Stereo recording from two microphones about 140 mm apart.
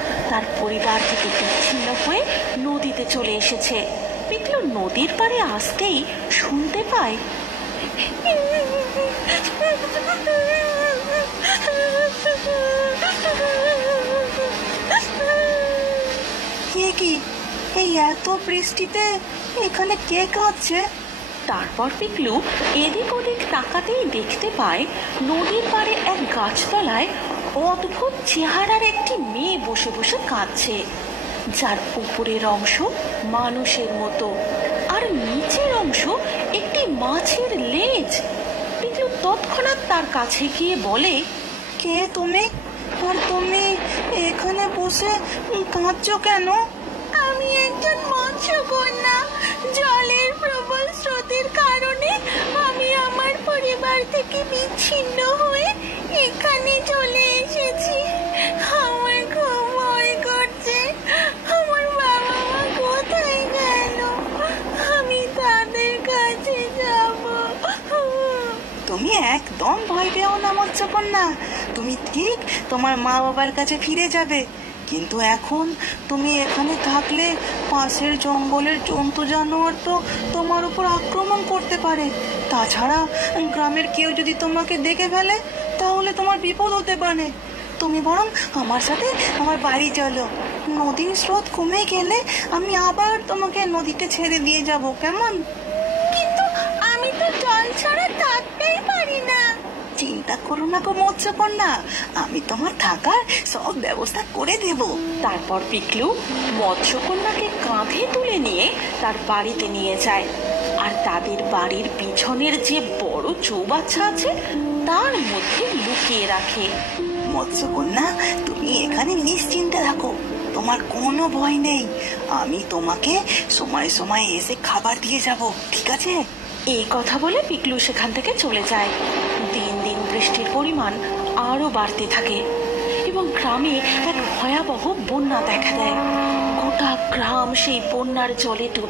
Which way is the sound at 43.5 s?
15° right (ahead or behind).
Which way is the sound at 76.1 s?
15° right (ahead or behind).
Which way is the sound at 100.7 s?
15° right (ahead or behind).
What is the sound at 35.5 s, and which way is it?
A woman's voice, 15° right (ahead or behind).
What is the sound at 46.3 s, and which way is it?
Cat, 15° right (ahead or behind).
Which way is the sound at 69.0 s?
15° right (ahead or behind).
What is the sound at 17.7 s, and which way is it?
Speech, 15° right (ahead or behind).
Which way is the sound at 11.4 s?
15° right (ahead or behind).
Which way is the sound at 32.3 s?
15° right (ahead or behind).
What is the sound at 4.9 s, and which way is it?
Speech, 15° right (ahead or behind).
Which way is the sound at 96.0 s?
15° right (ahead or behind).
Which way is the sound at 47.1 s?
15° right (ahead or behind).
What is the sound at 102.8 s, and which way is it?
Speech, 15° right (ahead or behind).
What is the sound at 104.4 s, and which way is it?
Speech, 15° right (ahead or behind).